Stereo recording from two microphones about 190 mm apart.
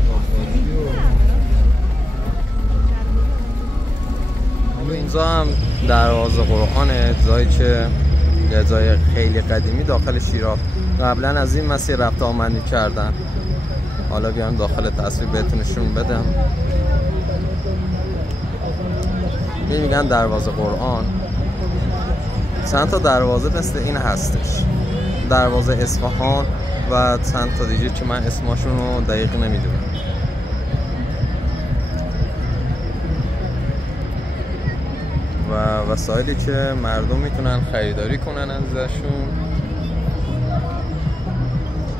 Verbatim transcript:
اینجا هم دروازه قرآنه، جایی که یه جای خیلی قدیمی داخل شیراز. قبلا از این مسیر رفت آمد می‌کردن. حالا بیام داخل تصویر بهتون نشون بدم. این میگن دروازه قرآن. چند تا دروازه مثل این هستش، دروازه اصفهان و چند تا دیگه که من اسمشون رو دقیق نمیدونم. و وسایلی که مردم میتونن خریداری کنن ازشون.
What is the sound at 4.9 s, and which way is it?
Speech, 10° left (ahead or behind).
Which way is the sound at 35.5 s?
10° left (ahead or behind).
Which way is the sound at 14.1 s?
20° left (ahead or behind).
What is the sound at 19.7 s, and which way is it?
Speech, 20° left (ahead or behind).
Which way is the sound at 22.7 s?
15° left (ahead or behind).